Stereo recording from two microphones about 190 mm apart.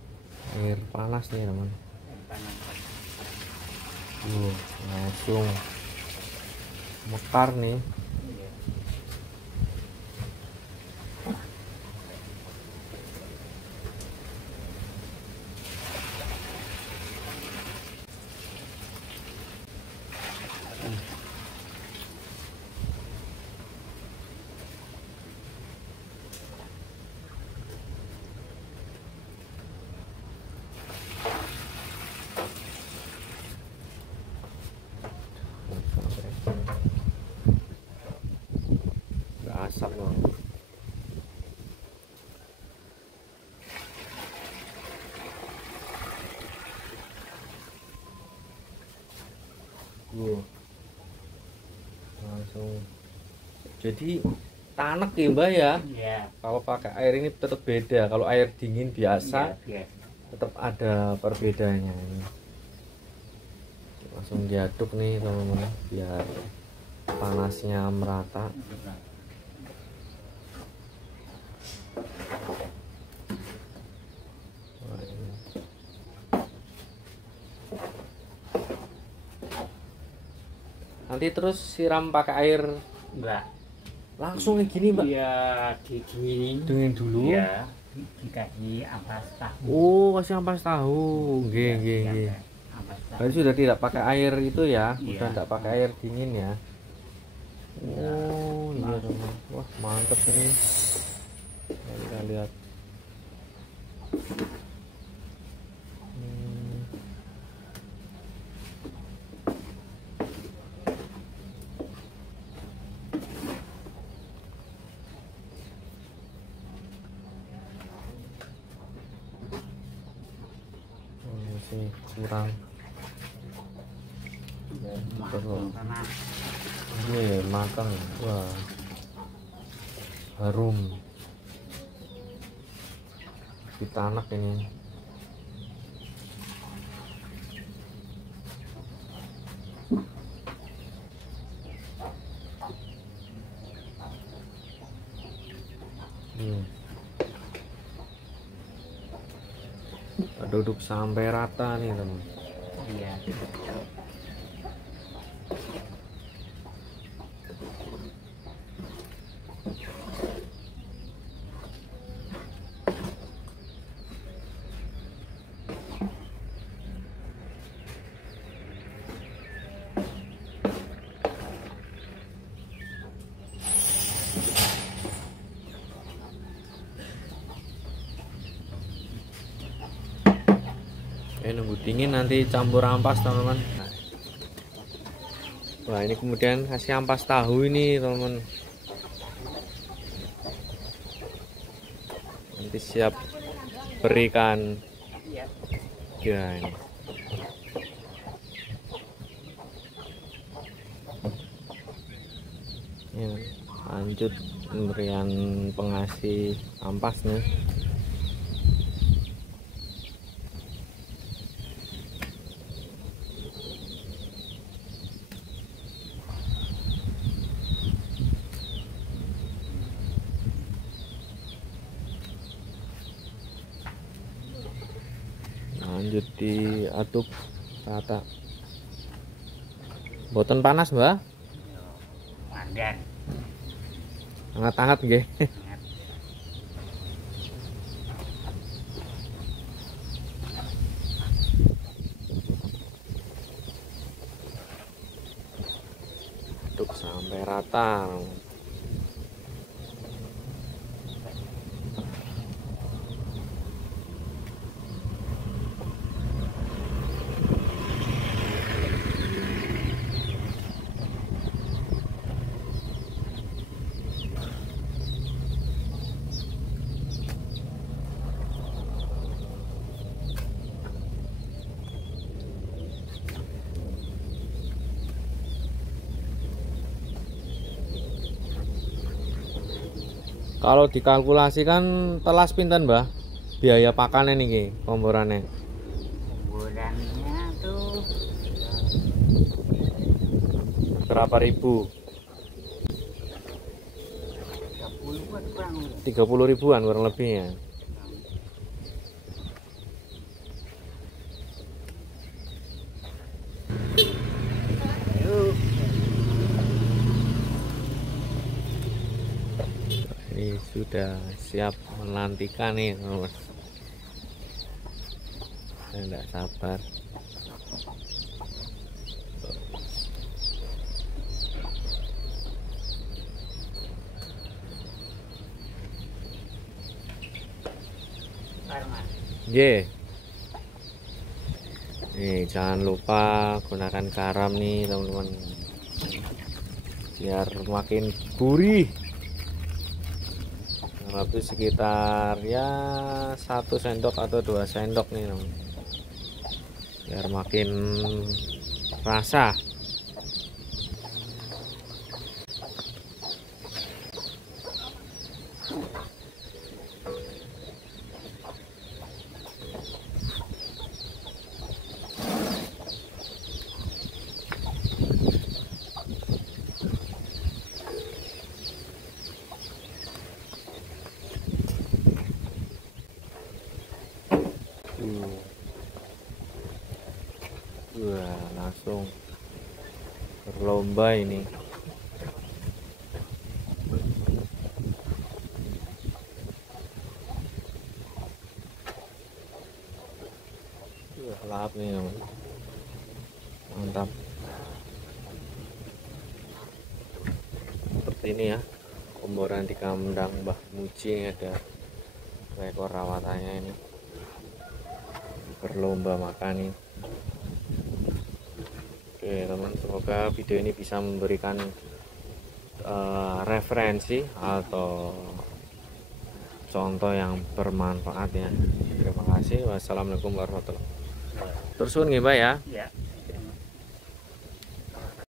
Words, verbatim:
Air panas nih teman. Uh, langsung mekar nih. Asap loh. Wow. Langsung jadi tanek ya Mbak ya. Iya. Kalau pakai air ini tetap beda. Kalau air dingin biasa ya, tetap ada perbedaannya. Langsung diaduk nih teman-teman biar panasnya merata. Nanti terus siram pakai air enggak langsung kayak gini Mbak? Iya, gini dingin dulu ya, dikasih ampas tahu. Oh, kasih ampas tahu. Nggih, nggih, nggih. Berarti sudah tidak pakai air itu ya, ya. Sudah tidak pakai air dingin ya. Oh iya teman, wah mantep ini. Kita lihat. Kurang ini matang, wah harum ditanak ini. hmm. Duduk sampai rata nih teman. Iya. Ini nunggu dingin nanti campur ampas teman-teman. Wah ini kemudian kasih ampas tahu ini teman-teman. Nanti siap berikan ya ini. Ya, lanjut pemberian pengasih ampas nih. Lanjut diaduk rata. Boten panas Mbak? Mandan. Hangat-hangat nggih. Aduk sampai rata. Kalau dikalkulasikan telas pinten, Mbah? Biaya pakannya nih, komborannya. Komborannya tuh berapa ribu? tiga puluh ribuan kurang lebih ya. Ini sudah siap menantikan nih, Mas. Saya tidak sabar. Ye. Nih, jangan lupa gunakan garam nih, teman-teman. Biar makin gurih. Habis sekitar ya satu sendok atau dua sendok nih, teman. Biar makin rasa. Wah, langsung berlomba ini. Wah, lahap nih, mantap. Seperti ini ya, komboran di kandang Mbah Muji. Ada ekor rawatannya ini, berlomba makan ini. Oke teman, semoga video ini bisa memberikan uh, referensi atau contoh yang bermanfaat ya. Terima kasih. Wassalamualaikum warahmatullahi wabarakatuh. Terus nggih Mbak ya. Ya.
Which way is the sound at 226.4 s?
15° right (ahead or behind).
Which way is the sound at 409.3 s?
5° left (ahead or behind).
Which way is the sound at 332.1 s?
Centre (ahead or behind).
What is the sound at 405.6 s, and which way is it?
Speech, 10° left (ahead or behind).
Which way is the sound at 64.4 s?
20° right (ahead or behind).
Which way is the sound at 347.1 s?
5° left (ahead or behind).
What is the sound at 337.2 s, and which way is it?
Speech, 5° right (ahead or behind).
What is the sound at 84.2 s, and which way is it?
Speech, 10° right (ahead or behind).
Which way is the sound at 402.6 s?
5° left (ahead or behind).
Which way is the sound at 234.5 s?
20° right (ahead or behind).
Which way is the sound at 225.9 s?
Centre (ahead or behind).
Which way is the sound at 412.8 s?
10° right (ahead or behind).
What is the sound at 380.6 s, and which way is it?
Speech, 15° left (ahead or behind).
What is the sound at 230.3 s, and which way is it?
Speech, 20° right (ahead or behind).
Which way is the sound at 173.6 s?
40° right (ahead or behind).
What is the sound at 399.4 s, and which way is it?
Speech, 5° left (ahead or behind).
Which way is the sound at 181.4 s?
Centre (ahead or behind).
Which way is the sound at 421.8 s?
Centre (ahead or behind).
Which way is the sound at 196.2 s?
Centre (ahead or behind).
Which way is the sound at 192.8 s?
Centre (ahead or behind).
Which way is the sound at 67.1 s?
20° right (ahead or behind).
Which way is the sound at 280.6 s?
25° right (ahead or behind).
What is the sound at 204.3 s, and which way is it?
Speech, 15° right (ahead or behind).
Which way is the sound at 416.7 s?
5° right (ahead or behind).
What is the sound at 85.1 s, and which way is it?
Speech, 30° left (ahead or behind).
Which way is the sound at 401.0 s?
Centre (ahead or behind).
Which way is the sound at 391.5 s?
Centre (ahead or behind).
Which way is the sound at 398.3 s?
Centre (ahead or behind).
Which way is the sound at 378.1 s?
Centre (ahead or behind).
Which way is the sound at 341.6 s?
Centre (ahead or behind).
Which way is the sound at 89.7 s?
15° right (ahead or behind).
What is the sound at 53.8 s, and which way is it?
Speech, 5° right (ahead or behind).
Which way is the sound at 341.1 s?
5° left (ahead or behind).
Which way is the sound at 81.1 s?
5° right (ahead or behind).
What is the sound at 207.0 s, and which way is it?
Speech, 15° right (ahead or behind).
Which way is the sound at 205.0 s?
Centre (ahead or behind).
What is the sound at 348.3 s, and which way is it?
Chicken, 35° left (ahead or behind).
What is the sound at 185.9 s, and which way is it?
Speech, 5° left (ahead or behind).